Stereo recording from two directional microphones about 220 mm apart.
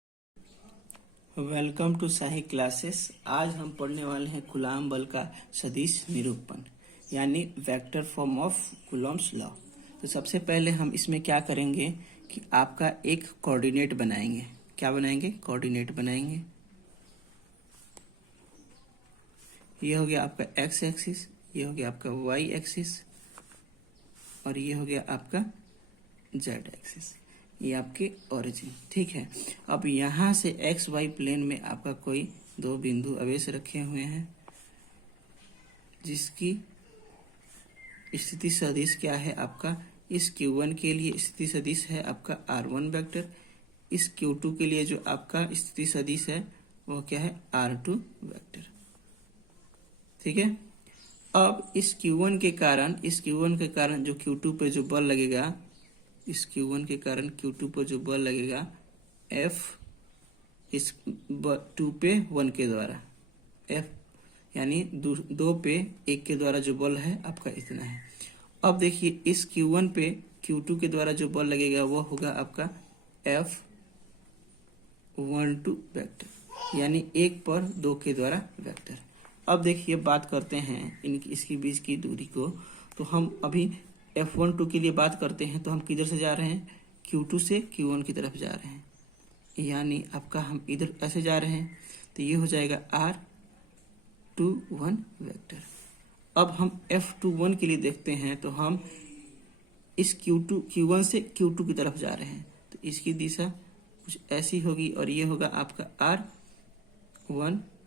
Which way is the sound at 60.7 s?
45° right (ahead or behind).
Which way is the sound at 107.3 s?
40° right (ahead or behind).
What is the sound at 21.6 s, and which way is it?
Speech, 40° right (ahead or behind).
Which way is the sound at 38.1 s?
45° right (ahead or behind).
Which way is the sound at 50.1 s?
45° right (ahead or behind).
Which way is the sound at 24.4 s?
40° right (ahead or behind).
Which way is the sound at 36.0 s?
45° right (ahead or behind).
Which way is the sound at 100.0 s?
40° right (ahead or behind).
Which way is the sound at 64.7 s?
40° right (ahead or behind).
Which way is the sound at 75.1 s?
40° right (ahead or behind).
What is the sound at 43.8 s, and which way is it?
Speech, 45° right (ahead or behind).